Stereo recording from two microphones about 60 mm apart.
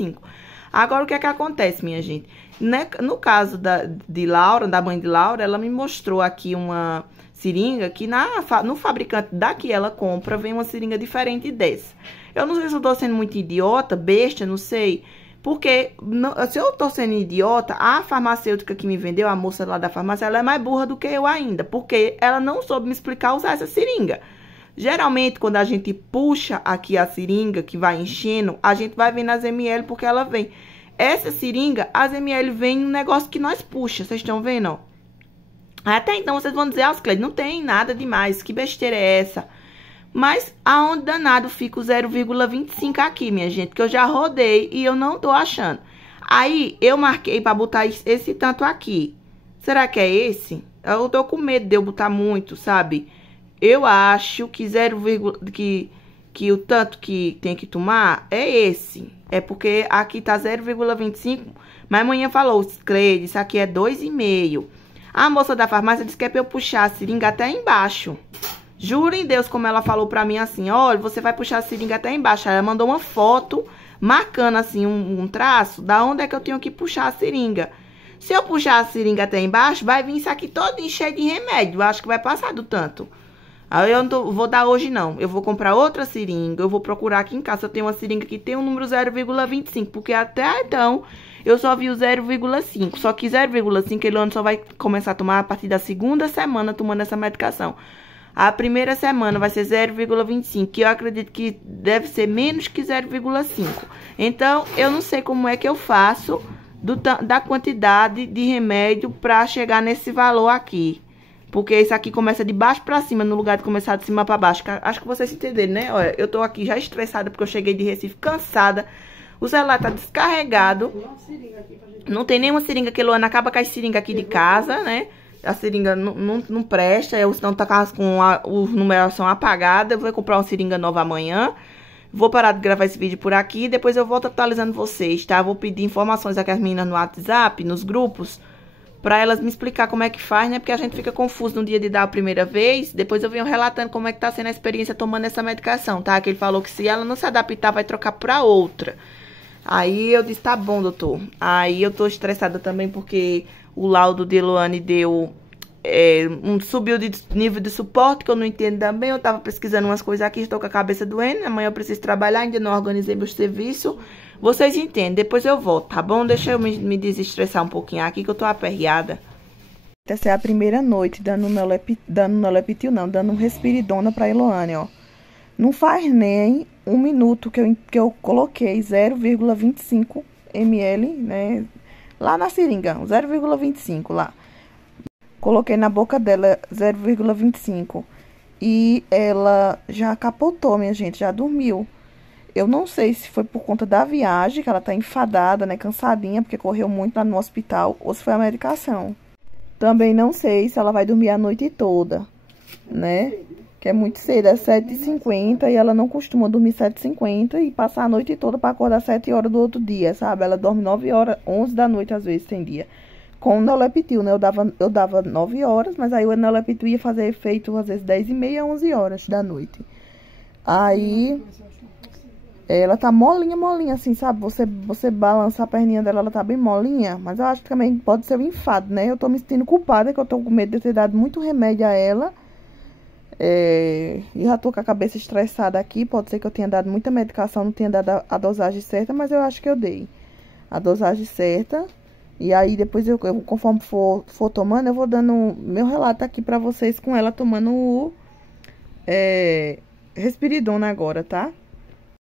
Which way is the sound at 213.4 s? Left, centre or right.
Right.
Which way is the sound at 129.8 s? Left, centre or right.
Right.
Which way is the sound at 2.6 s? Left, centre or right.
Centre.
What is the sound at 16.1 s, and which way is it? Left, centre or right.
A woman's voice, right.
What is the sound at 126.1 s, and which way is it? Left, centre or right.
Speech, right.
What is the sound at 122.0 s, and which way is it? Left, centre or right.
Speech, centre.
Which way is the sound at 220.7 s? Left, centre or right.
Right.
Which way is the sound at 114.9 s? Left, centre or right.
Right.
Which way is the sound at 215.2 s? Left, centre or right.
Right.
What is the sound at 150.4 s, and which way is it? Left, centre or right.
Speech, right.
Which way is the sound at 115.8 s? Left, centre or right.
Right.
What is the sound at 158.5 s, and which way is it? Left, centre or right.
Speech, right.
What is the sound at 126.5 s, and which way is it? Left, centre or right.
Speech, right.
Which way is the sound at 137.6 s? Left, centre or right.
Right.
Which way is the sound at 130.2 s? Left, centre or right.
Right.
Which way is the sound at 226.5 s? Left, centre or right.
Right.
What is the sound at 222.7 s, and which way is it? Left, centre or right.
A woman's voice, right.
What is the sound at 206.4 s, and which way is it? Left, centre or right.
Speech, right.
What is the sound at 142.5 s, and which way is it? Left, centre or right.
Speech, right.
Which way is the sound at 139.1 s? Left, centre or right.
Right.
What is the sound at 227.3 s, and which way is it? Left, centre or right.
Speech, right.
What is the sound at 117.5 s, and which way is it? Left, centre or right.
Speech, right.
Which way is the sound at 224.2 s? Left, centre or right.
Right.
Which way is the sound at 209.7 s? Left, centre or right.
Right.